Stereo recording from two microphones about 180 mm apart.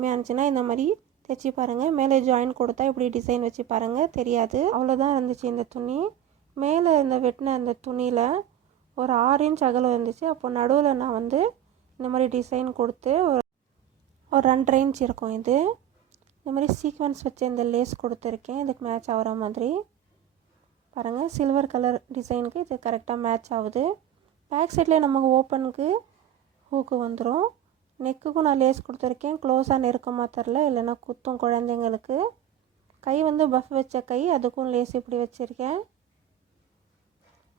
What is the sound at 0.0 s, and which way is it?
A woman's voice, 40° right (ahead or behind).